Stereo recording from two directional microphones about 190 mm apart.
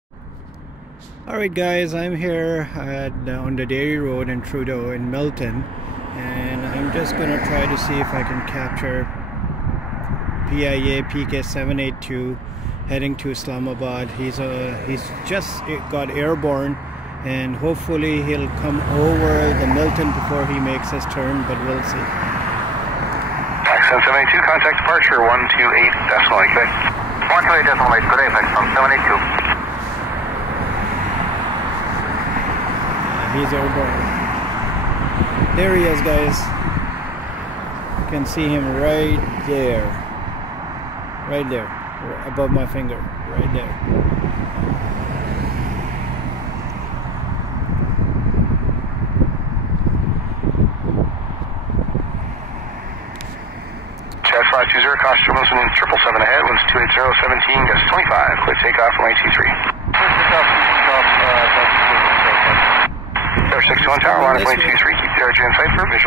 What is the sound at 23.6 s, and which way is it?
Speech, 10° right (ahead or behind).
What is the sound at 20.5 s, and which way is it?
Speech, 5° right (ahead or behind).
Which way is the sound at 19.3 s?
50° right (ahead or behind).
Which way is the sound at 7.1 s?
55° right (ahead or behind).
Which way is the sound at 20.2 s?
20° right (ahead or behind).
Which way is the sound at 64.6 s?
15° right (ahead or behind).